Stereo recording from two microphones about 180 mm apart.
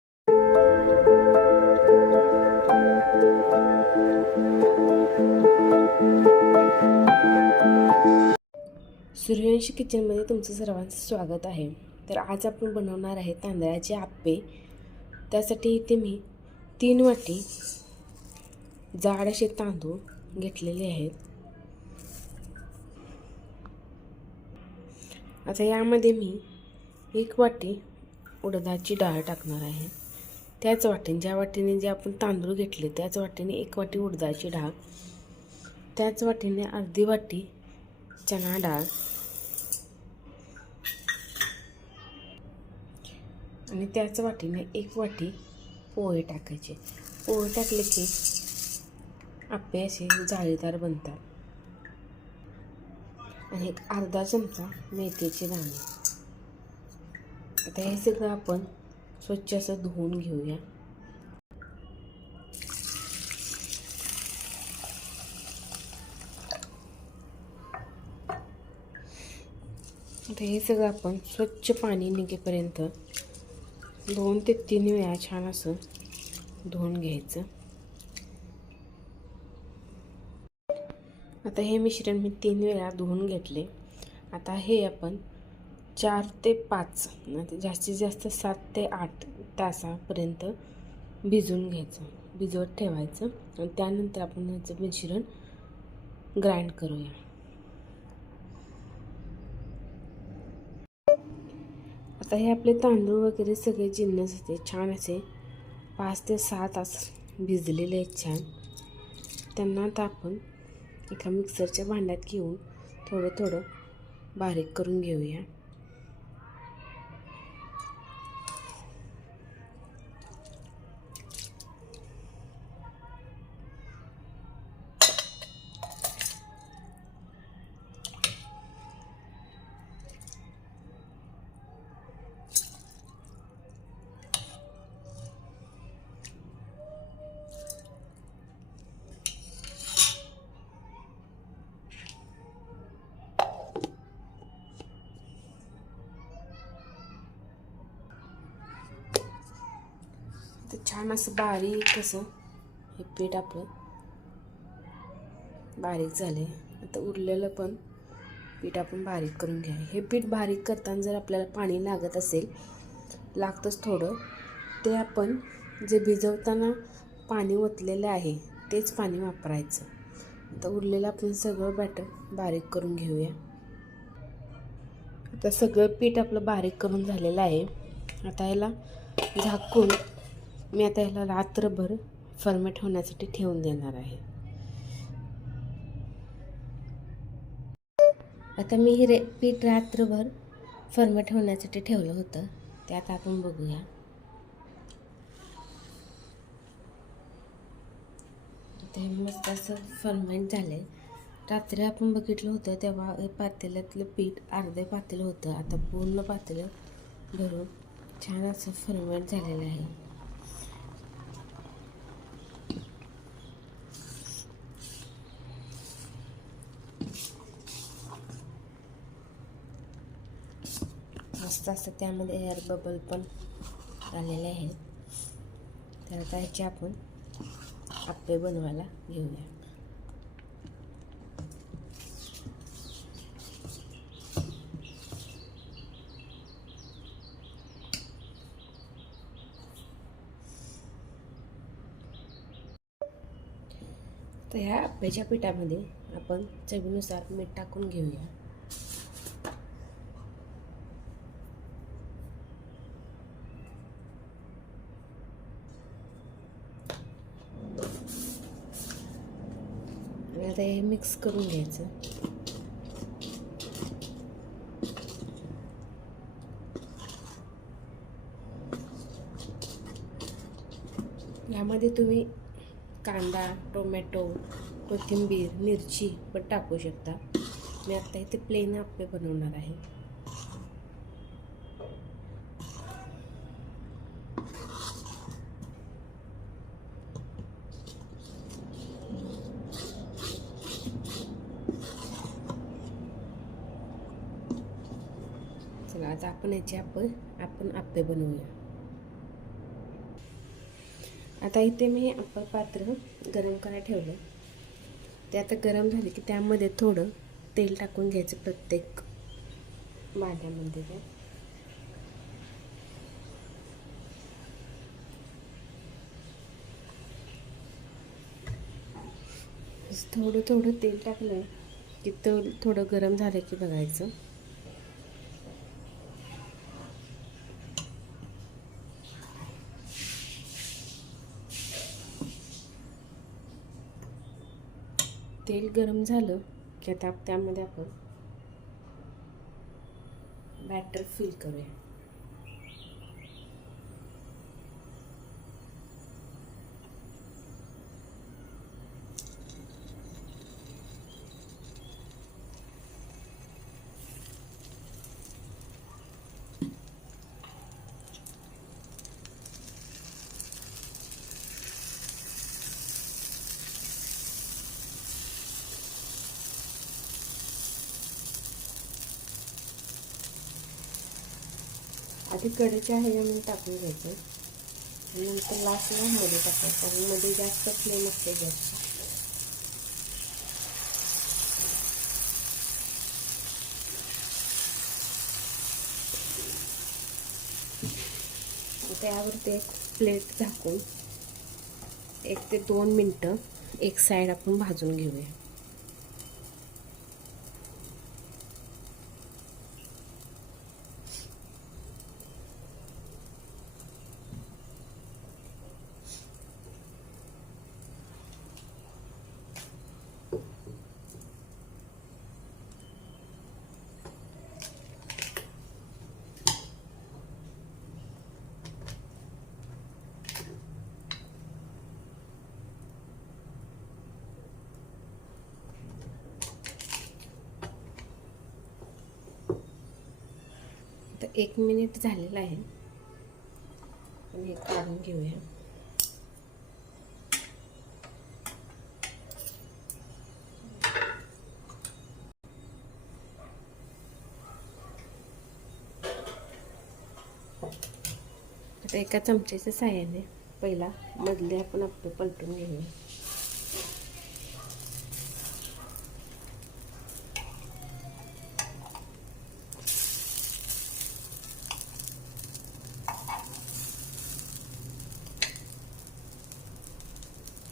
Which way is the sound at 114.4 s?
Centre (ahead or behind).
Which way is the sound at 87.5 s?
20° right (ahead or behind).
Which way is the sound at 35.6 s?
20° right (ahead or behind).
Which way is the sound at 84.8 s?
15° right (ahead or behind).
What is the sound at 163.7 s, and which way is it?
A child's voice, 15° right (ahead or behind).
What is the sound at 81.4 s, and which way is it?
A woman's voice, centre (ahead or behind).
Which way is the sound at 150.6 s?
10° right (ahead or behind).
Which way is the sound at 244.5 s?
55° right (ahead or behind).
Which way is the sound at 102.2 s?
Centre (ahead or behind).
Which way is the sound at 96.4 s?
20° right (ahead or behind).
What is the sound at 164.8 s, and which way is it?
A woman's voice, 25° right (ahead or behind).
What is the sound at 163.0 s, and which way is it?
Music, 10° right (ahead or behind).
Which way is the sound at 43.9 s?
15° right (ahead or behind).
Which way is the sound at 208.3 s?
45° left (ahead or behind).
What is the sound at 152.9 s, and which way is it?
Speech, 25° right (ahead or behind).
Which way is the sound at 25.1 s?
10° right (ahead or behind).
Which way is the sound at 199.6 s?
65° left (ahead or behind).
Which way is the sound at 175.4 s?
5° left (ahead or behind).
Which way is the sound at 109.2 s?
Centre (ahead or behind).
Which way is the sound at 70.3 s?
Centre (ahead or behind).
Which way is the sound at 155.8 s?
10° right (ahead or behind).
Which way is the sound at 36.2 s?
15° right (ahead or behind).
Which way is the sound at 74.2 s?
5° left (ahead or behind).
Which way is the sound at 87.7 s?
Centre (ahead or behind).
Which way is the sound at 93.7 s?
20° right (ahead or behind).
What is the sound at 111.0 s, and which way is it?
A woman's voice, 5° right (ahead or behind).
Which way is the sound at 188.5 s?
45° left (ahead or behind).